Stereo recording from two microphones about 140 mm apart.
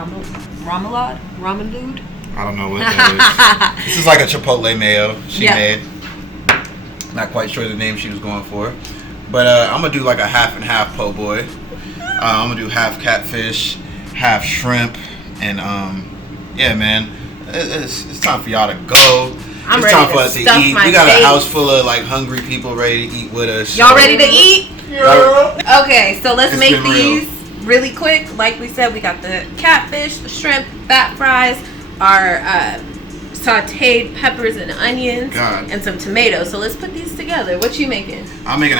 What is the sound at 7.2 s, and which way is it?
A man's voice, 10° right (ahead or behind).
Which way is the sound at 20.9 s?
15° right (ahead or behind).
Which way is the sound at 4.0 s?
10° right (ahead or behind).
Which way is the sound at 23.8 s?
10° left (ahead or behind).